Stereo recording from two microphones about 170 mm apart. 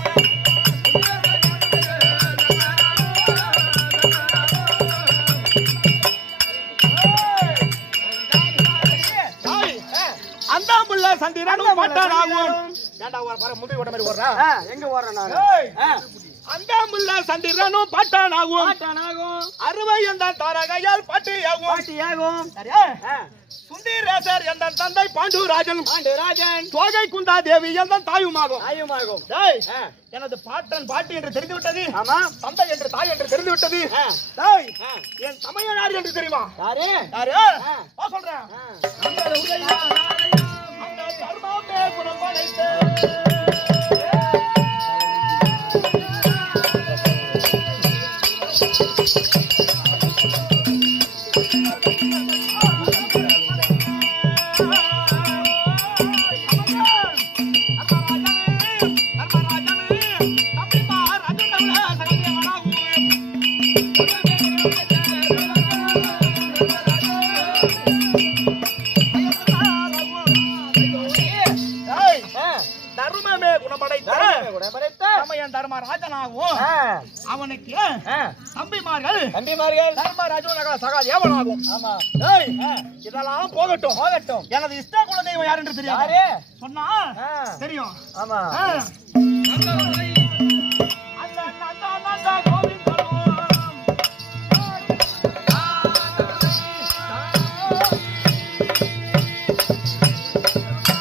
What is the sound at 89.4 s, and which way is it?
Music, 5° left (ahead or behind).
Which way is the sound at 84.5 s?
Centre (ahead or behind).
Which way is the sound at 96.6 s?
5° right (ahead or behind).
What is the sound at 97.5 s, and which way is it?
Music, 5° left (ahead or behind).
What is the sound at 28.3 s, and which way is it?
Speech, 10° right (ahead or behind).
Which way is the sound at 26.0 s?
35° left (ahead or behind).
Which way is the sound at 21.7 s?
10° right (ahead or behind).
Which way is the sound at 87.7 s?
Centre (ahead or behind).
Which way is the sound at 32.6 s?
10° left (ahead or behind).